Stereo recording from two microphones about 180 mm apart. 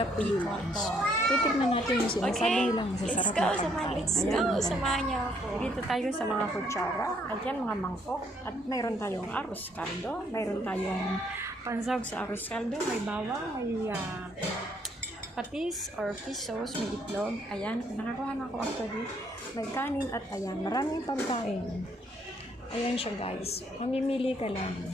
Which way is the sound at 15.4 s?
Centre (ahead or behind).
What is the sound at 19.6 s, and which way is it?
Speech, 15° left (ahead or behind).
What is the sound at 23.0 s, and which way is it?
A woman's voice, 35° left (ahead or behind).